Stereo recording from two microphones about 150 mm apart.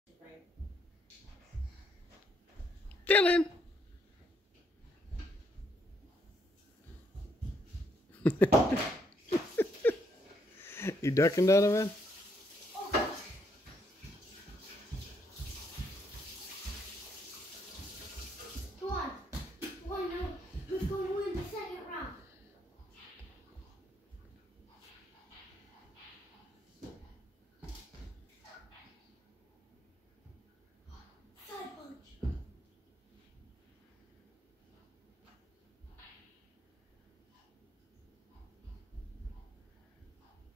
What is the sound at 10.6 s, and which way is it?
Speech, 15° left (ahead or behind).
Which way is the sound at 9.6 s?
10° left (ahead or behind).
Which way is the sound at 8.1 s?
10° left (ahead or behind).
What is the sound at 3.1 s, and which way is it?
Speech, 10° left (ahead or behind).